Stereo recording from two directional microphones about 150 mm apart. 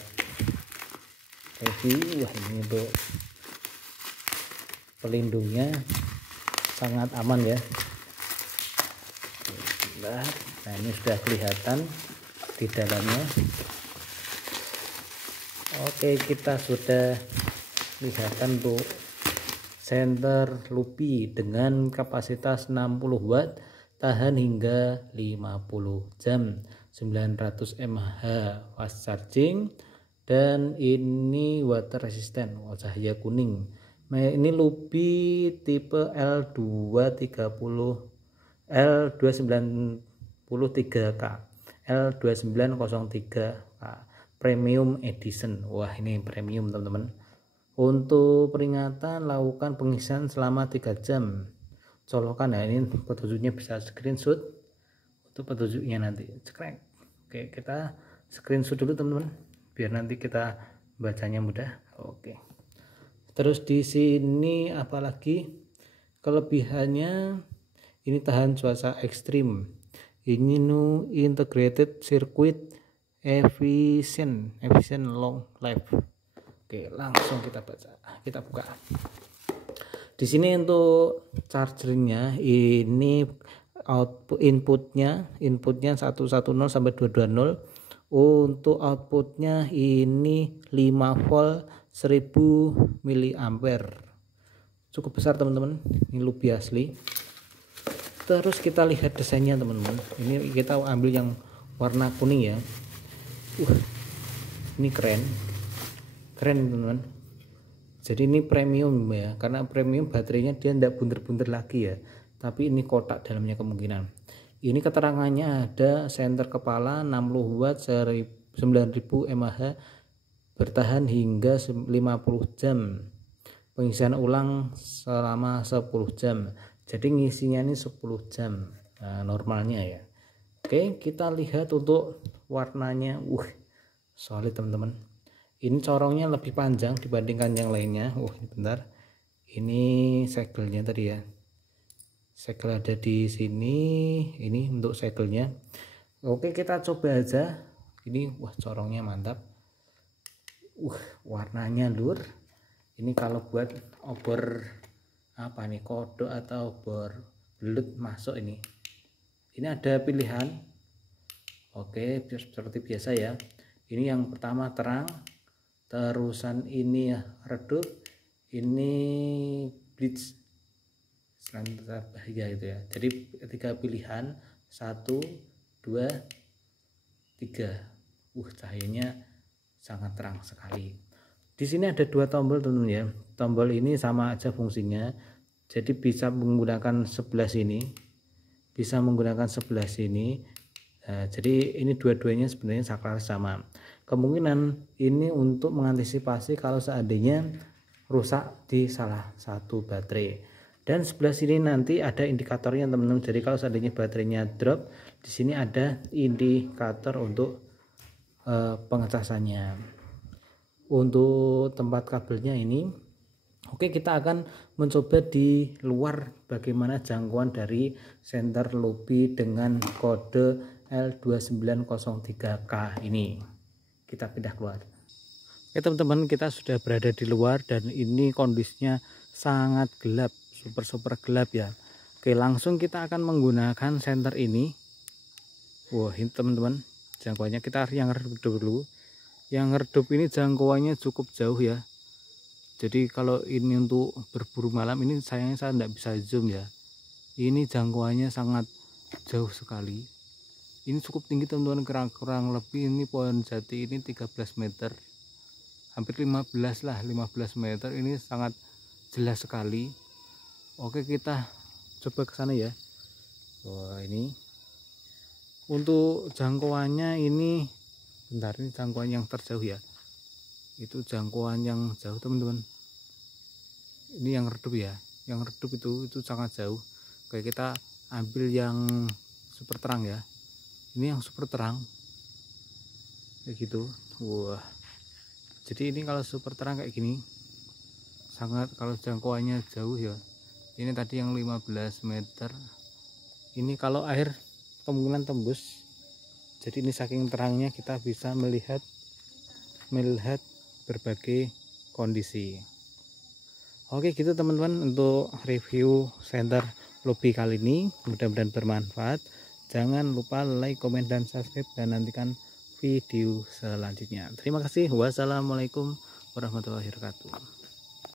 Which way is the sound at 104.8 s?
40° right (ahead or behind).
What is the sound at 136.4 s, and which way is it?
Speech, 45° right (ahead or behind).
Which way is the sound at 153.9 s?
5° right (ahead or behind).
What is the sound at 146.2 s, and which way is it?
Speech, 20° right (ahead or behind).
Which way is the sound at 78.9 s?
Centre (ahead or behind).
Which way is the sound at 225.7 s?
Centre (ahead or behind).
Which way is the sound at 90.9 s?
50° right (ahead or behind).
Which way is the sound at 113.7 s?
35° right (ahead or behind).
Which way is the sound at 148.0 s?
40° right (ahead or behind).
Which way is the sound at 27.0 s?
35° right (ahead or behind).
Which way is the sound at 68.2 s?
40° right (ahead or behind).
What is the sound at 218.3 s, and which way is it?
Speech, 15° right (ahead or behind).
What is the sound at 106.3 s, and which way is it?
Speech, 45° right (ahead or behind).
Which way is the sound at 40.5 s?
15° right (ahead or behind).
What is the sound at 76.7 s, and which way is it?
Speech, 35° right (ahead or behind).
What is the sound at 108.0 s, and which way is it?
Speech, 40° right (ahead or behind).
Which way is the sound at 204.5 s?
5° right (ahead or behind).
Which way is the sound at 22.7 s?
25° right (ahead or behind).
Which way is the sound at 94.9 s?
35° right (ahead or behind).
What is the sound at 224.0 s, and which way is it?
Speech, 20° left (ahead or behind).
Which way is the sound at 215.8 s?
5° right (ahead or behind).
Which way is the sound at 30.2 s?
30° right (ahead or behind).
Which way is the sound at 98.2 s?
45° right (ahead or behind).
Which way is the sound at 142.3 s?
45° right (ahead or behind).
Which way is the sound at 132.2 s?
20° right (ahead or behind).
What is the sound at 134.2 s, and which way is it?
Speech, 40° right (ahead or behind).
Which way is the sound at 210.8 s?
35° right (ahead or behind).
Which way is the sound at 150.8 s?
25° right (ahead or behind).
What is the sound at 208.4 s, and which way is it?
Speech, 25° right (ahead or behind).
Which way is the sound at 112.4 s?
30° right (ahead or behind).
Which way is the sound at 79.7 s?
30° right (ahead or behind).